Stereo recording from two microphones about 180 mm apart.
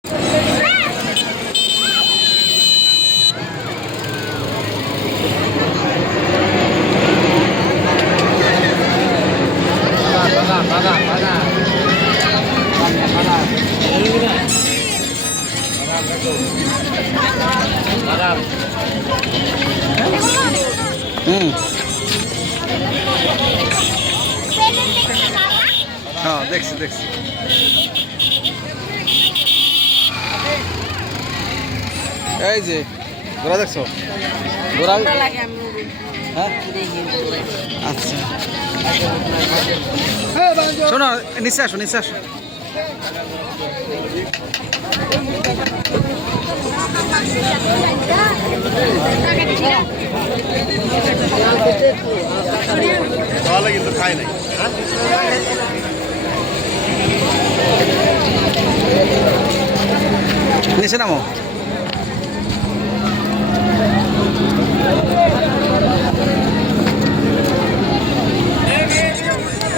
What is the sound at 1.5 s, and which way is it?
Buzzer, 45° right (ahead or behind).